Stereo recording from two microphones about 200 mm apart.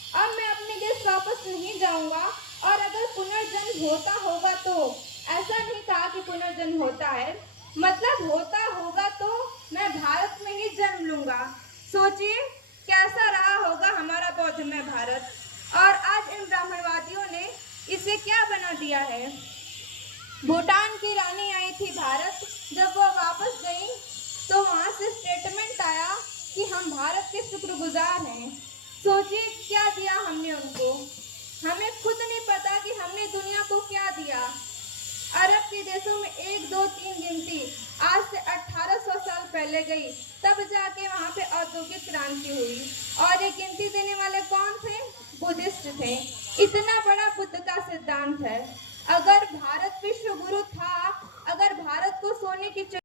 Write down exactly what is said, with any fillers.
अब मैं अपने देश वापस नहीं जाऊंगा और अगर पुनर्जन्म होता होगा तो, ऐसा नहीं कहा कि पुनर्जन्म होता है, मतलब होता होगा तो मैं भारत में ही जन्म लूंगा। सोचिए कैसा रहा होगा हमारा बौद्धमय भारत, और आज इन ब्राह्मणवादियों ने इसे क्या बना दिया है। भूटान की रानी आई थी भारत, जब वो वापस गई तो वहाँ से स्टेटमेंट आया कि हम भारत के शुक्रगुजार हैं। सोचिए क्या दिया हमने उनको, हमें खुद नहीं पता कि हमने दुनिया को क्या दिया। अरब के देशों में एक दो तीन गिनती आज से अठारह सौ साल पहले गई, तब जाके वहाँ पे औद्योगिक क्रांति हुई, और ये गिनती देने वाले कौन थे? बुद्धिस्ट थे। इतना बड़ा बुद्ध का सिद्धांत है। अगर भारत विश्व गुरु था, अगर भारत को सोने की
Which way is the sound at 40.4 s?
50° right (ahead or behind).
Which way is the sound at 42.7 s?
55° right (ahead or behind).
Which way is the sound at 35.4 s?
55° right (ahead or behind).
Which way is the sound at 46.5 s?
50° right (ahead or behind).